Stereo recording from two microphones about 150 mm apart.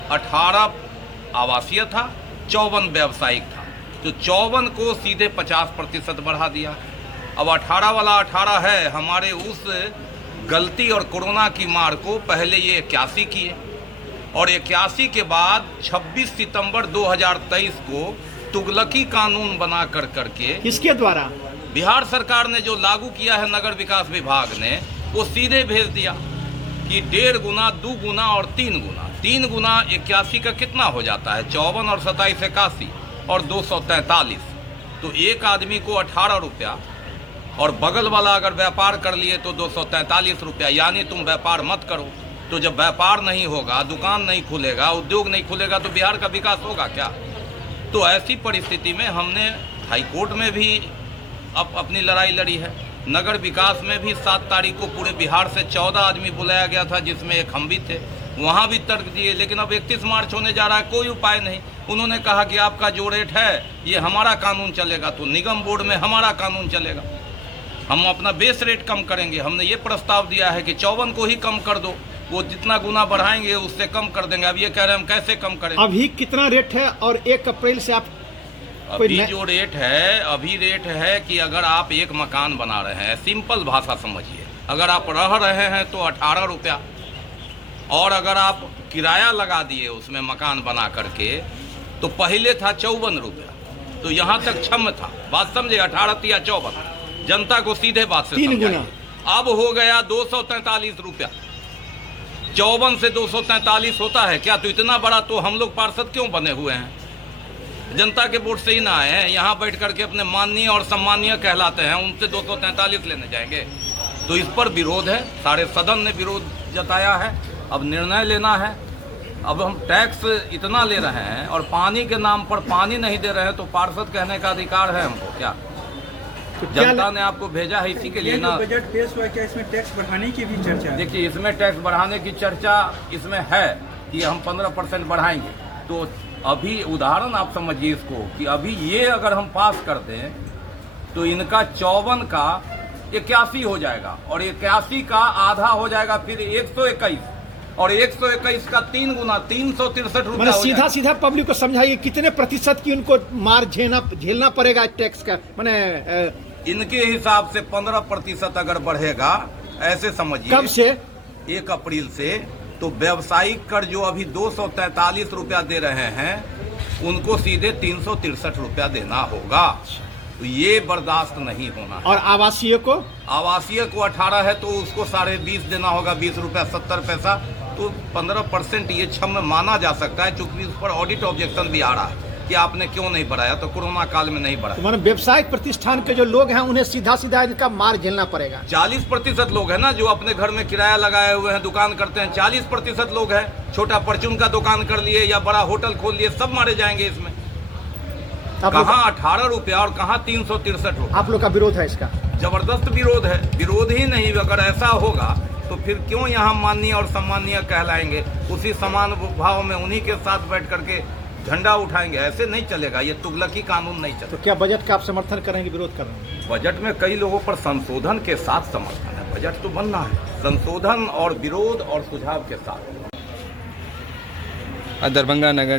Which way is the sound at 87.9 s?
15° right (ahead or behind).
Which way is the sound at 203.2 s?
15° right (ahead or behind).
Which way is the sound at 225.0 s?
35° right (ahead or behind).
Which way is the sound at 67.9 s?
15° right (ahead or behind).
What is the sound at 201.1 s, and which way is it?
Speech, 30° right (ahead or behind).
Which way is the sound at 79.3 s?
10° right (ahead or behind).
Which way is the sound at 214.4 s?
30° right (ahead or behind).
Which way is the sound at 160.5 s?
40° right (ahead or behind).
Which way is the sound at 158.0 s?
20° right (ahead or behind).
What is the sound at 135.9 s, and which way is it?
A man's voice, 10° right (ahead or behind).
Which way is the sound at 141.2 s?
10° right (ahead or behind).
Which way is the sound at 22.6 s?
15° right (ahead or behind).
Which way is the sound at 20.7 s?
50° right (ahead or behind).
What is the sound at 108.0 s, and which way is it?
A man's voice, 15° right (ahead or behind).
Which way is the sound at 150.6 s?
50° right (ahead or behind).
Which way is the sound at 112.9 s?
10° right (ahead or behind).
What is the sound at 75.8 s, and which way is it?
A man's voice, 50° right (ahead or behind).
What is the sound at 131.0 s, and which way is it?
A man's voice, 15° right (ahead or behind).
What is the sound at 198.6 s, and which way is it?
A man's voice, 15° right (ahead or behind).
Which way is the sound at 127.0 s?
10° right (ahead or behind).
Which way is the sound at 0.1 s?
15° right (ahead or behind).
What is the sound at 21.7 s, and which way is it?
A man's voice, 15° right (ahead or behind).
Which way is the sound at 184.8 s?
40° right (ahead or behind).